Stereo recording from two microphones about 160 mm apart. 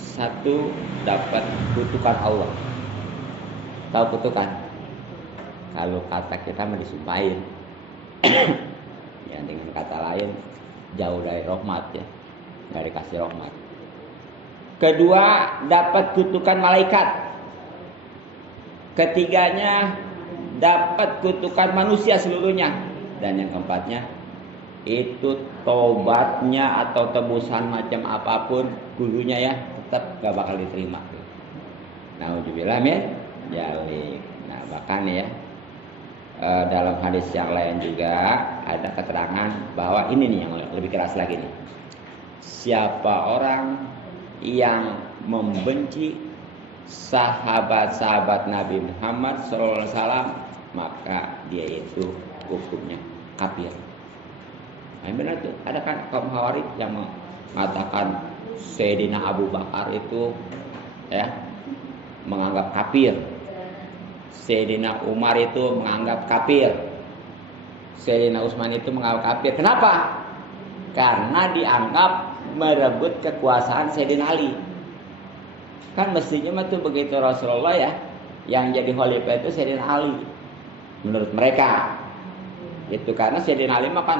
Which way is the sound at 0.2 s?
45° right (ahead or behind).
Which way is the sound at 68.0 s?
40° right (ahead or behind).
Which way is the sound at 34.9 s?
40° right (ahead or behind).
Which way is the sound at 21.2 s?
40° right (ahead or behind).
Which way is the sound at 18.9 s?
45° right (ahead or behind).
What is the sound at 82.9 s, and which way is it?
A man's voice, 35° right (ahead or behind).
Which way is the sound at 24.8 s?
30° right (ahead or behind).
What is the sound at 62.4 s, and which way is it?
A man's voice, 40° right (ahead or behind).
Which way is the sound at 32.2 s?
40° right (ahead or behind).